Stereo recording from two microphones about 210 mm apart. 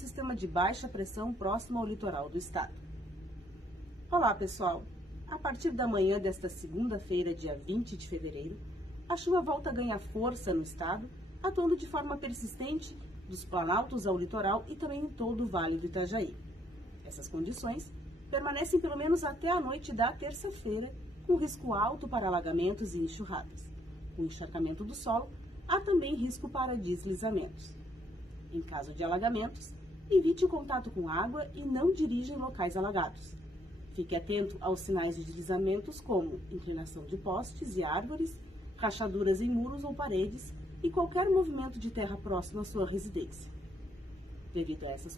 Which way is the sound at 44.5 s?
25° right (ahead or behind).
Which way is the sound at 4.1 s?
20° right (ahead or behind).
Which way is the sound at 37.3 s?
25° right (ahead or behind).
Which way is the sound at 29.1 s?
25° right (ahead or behind).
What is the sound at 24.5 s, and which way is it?
A woman's voice, 25° right (ahead or behind).